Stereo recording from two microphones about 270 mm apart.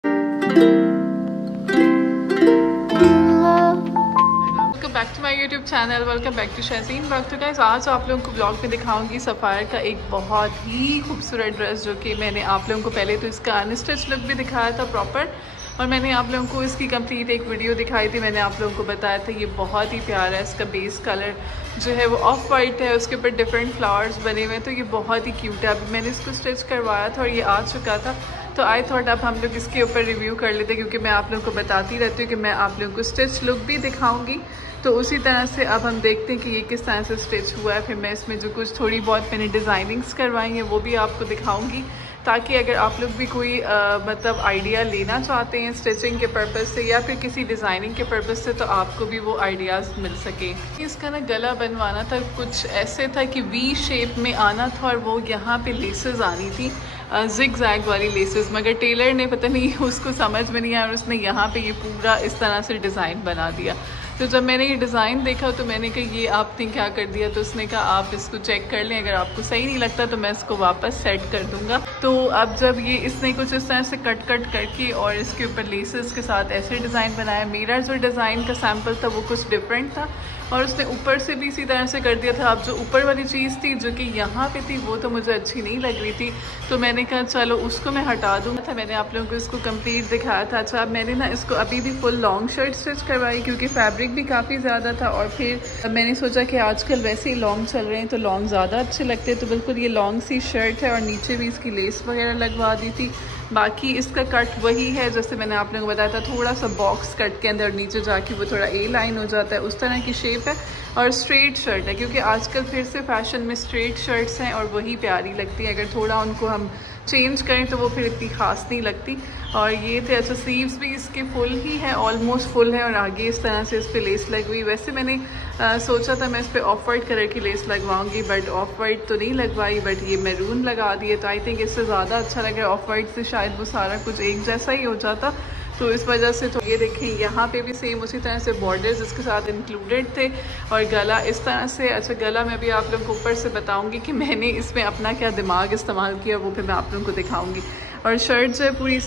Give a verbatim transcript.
Back to my YouTube channel, welcome back to शहज़ीन blog. तो guys आज आप लोगों को ब्लॉग में दिखाऊंगी सफ़ायर का एक बहुत ही खूबसूरत ड्रेस, जो कि मैंने आप लोगों को पहले तो इसका अनस्टिच लुक भी दिखाया था प्रॉपर, और मैंने आप लोगों को इसकी कंप्लीट एक वीडियो दिखाई थी। मैंने आप लोगों को बताया था ये बहुत ही प्यारा है, इसका बेस कलर जो है वो ऑफ वाइट है, उसके ऊपर डिफरेंट फ्लावर्स बने हुए हैं, तो ये बहुत ही क्यूट है। अभी मैंने इसको स्टिच करवाया था और ये आ चुका था, तो आई थॉट अब हम लोग इसके ऊपर रिव्यू कर लेते, क्योंकि मैं आप लोगों को बताती रहती हूँ कि मैं आप लोगों को स्टिच लुक भी दिखाऊंगी। तो उसी तरह से अब हम देखते हैं कि ये किस तरह से स्टिच हुआ है। फिर मैं इसमें जो कुछ थोड़ी बहुत मैंने डिज़ाइनिंग्स करवाई हैं वो भी आपको दिखाऊंगी, ताकि अगर आप लोग भी कोई आ, मतलब आइडिया लेना चाहते हैं स्टिचिंग के पर्पज़ से या फिर किसी डिज़ाइनिंग के पर्पज़ से, तो आपको भी वो आइडियाज़ मिल सके। इसका ना गला बनवाना था, कुछ ऐसे था कि वी शेप में आना था और वो यहाँ पे लेसेस आनी थी, जिग जैग वाली लेसेस, मगर टेलर ने पता नहीं उसको समझ में नहीं आया और उसने यहाँ पे ये पूरा इस तरह से डिज़ाइन बना दिया। तो जब मैंने ये डिज़ाइन देखा तो मैंने कहा ये आपने क्या कर दिया, तो उसने कहा आप इसको चेक कर लें, अगर आपको सही नहीं लगता तो मैं इसको वापस सेट कर दूँगा। तो अब जब ये इसने कुछ इस तरह से कट कट करके और इसके ऊपर लेसेस के साथ ऐसे डिज़ाइन बनाया, मेरा जो डिज़ाइन का सैम्पल था वो कुछ डिफरेंट था और उसने ऊपर से भी इसी तरह से कर दिया था। अब जो ऊपर वाली चीज़ थी जो कि यहाँ पे थी वो तो मुझे अच्छी नहीं लग रही थी, तो मैंने कहा चलो उसको मैं हटा दूँगा था। मैंने आप लोगों को इसको कंप्लीट दिखाया था। अच्छा, अब मैंने ना इसको अभी भी फुल लॉन्ग शर्ट स्टिच करवाई, क्योंकि फैब्रिक भी काफ़ी ज़्यादा था, और फिर मैंने सोचा कि आजकल वैसे ही लॉन्ग चल रहे हैं तो लॉन्ग ज़्यादा अच्छे लगते हैं, तो बिल्कुल ये लॉन्ग सी शर्ट है और नीचे भी इसकी लेस वगैरह लगवा दी थी। बाकी इसका कट वही है जैसे मैंने आप लोगों को बताया था, थोड़ा सा बॉक्स कट के अंदर नीचे जाके वो थोड़ा ए लाइन हो जाता है, उस तरह की शेप है, और स्ट्रेट शर्ट है, क्योंकि आजकल फिर से फैशन में स्ट्रेट शर्ट्स हैं और वही प्यारी लगती है। अगर थोड़ा उनको हम चेंज करें तो वो फिर इतनी ख़ास नहीं लगती। और ये थे, अच्छा स्लीव्स भी इसके फुल ही है, ऑलमोस्ट फुल है, और आगे इस तरह से इस पर लेस लगी हुई। वैसे मैंने आ, सोचा था मैं इस पर ऑफ वाइट कलर की लेस लगवाऊंगी, बट ऑफ वाइट तो नहीं लगवाई, बट ये मैरून लगा दिए, तो आई थिंक इससे ज़्यादा अच्छा लग रहा है। ऑफ वाइट से शायद वो सारा कुछ एक जैसा ही हो जाता, तो इस वजह से। तो ये देखें यहाँ पे भी सेम उसी तरह से बॉर्डर्स इसके साथ इंक्लूडेड थे, और गला इस तरह से। अच्छा, गला मैं भी आप लोगों को ऊपर से बताऊंगी कि मैंने इसमें अपना क्या दिमाग इस्तेमाल किया, वो फिर मैं आप लोगों को दिखाऊंगी। और शर्ट जो है पूरी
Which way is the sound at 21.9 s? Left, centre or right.
Centre.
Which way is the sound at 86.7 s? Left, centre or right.
Centre.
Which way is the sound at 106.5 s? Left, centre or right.
Centre.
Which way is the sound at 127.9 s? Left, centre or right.
Centre.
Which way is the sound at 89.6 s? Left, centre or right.
Centre.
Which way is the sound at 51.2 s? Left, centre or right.
Centre.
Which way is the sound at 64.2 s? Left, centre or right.
Centre.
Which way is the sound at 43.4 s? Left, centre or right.
Centre.